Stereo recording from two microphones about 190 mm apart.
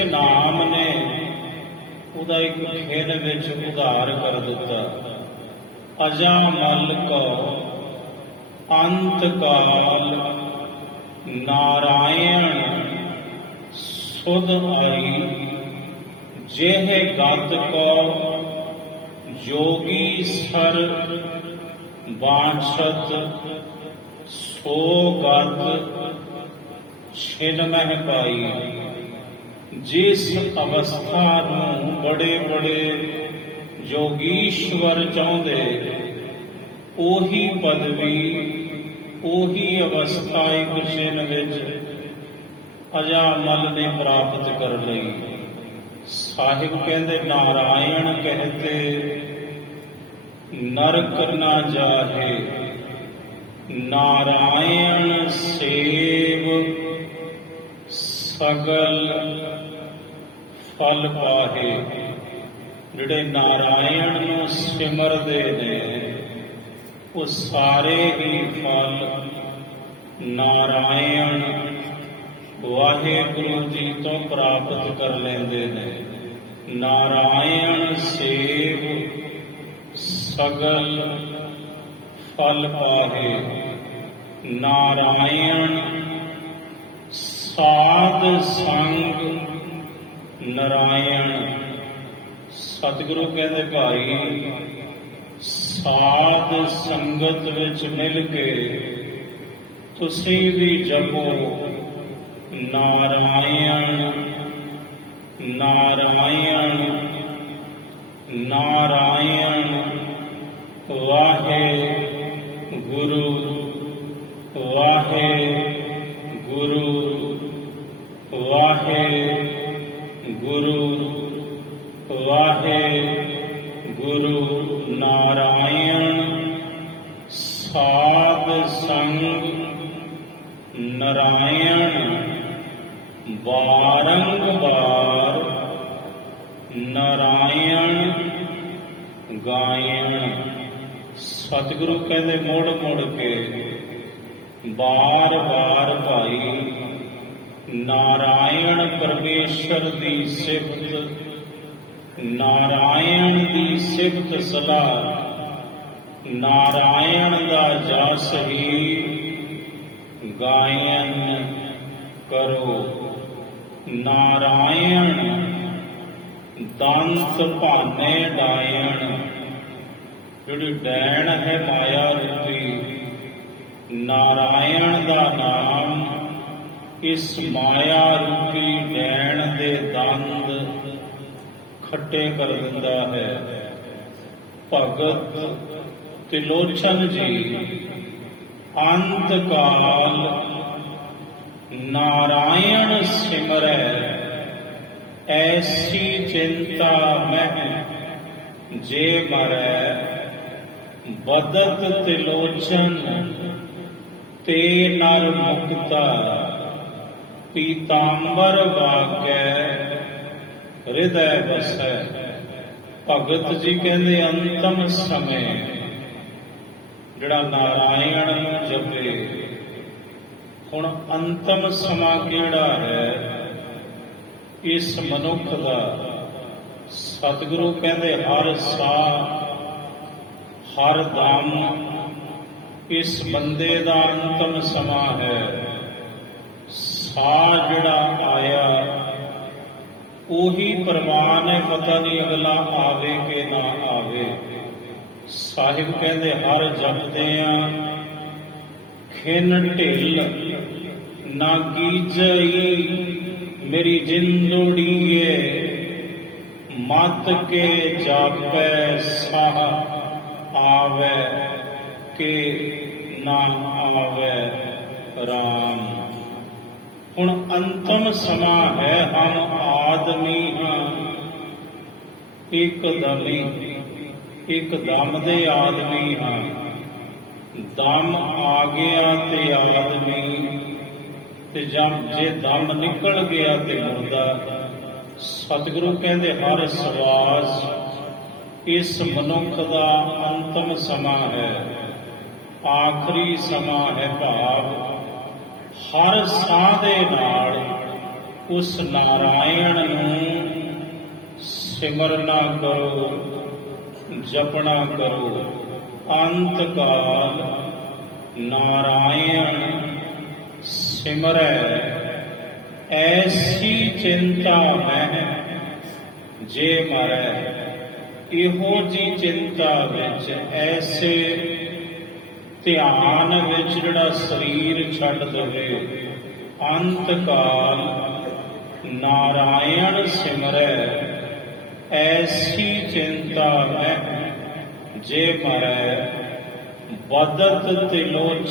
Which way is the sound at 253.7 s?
35° left (ahead or behind).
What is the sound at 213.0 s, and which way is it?
A man's voice, 35° left (ahead or behind).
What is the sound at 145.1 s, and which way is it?
Mantra, 40° left (ahead or behind).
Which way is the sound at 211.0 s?
40° left (ahead or behind).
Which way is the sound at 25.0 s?
40° left (ahead or behind).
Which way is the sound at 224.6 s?
35° left (ahead or behind).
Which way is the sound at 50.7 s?
40° left (ahead or behind).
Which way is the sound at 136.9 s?
40° left (ahead or behind).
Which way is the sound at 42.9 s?
35° left (ahead or behind).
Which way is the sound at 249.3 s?
35° left (ahead or behind).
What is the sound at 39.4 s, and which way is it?
A man's voice, 35° left (ahead or behind).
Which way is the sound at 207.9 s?
35° left (ahead or behind).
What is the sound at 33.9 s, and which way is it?
A man's voice, 35° left (ahead or behind).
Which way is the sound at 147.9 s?
40° left (ahead or behind).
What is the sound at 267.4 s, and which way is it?
Mantra, 40° left (ahead or behind).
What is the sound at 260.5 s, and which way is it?
Mantra, 40° left (ahead or behind).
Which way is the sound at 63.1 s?
40° left (ahead or behind).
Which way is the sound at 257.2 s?
35° left (ahead or behind).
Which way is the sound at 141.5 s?
35° left (ahead or behind).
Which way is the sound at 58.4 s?
35° left (ahead or behind).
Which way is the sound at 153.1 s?
35° left (ahead or behind).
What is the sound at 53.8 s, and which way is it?
Mantra, 35° left (ahead or behind).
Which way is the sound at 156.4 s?
40° left (ahead or behind).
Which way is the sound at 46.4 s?
35° left (ahead or behind).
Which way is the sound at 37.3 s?
40° left (ahead or behind).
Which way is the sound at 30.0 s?
40° left (ahead or behind).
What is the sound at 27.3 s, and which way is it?
A man's voice, 35° left (ahead or behind).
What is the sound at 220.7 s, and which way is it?
A man's voice, 35° left (ahead or behind).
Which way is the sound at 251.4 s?
40° left (ahead or behind).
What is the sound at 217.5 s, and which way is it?
A man's voice, 40° left (ahead or behind).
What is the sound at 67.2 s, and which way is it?
Mantra, 40° left (ahead or behind).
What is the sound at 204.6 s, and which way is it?
A man's voice, 40° left (ahead or behind).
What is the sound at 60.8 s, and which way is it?
Mantra, 35° left (ahead or behind).